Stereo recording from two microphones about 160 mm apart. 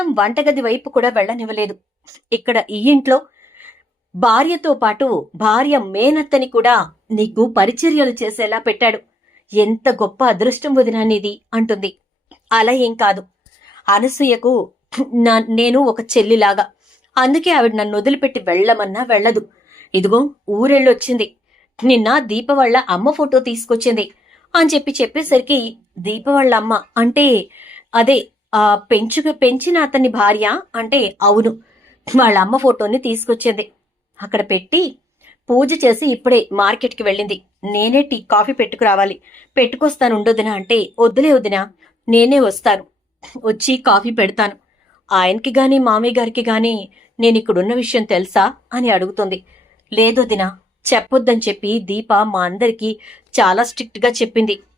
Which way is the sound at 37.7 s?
15° left (ahead or behind).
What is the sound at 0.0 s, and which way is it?
Speech, 5° right (ahead or behind).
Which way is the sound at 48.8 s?
15° right (ahead or behind).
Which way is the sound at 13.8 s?
15° left (ahead or behind).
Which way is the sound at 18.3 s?
15° right (ahead or behind).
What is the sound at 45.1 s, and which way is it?
Speech, centre (ahead or behind).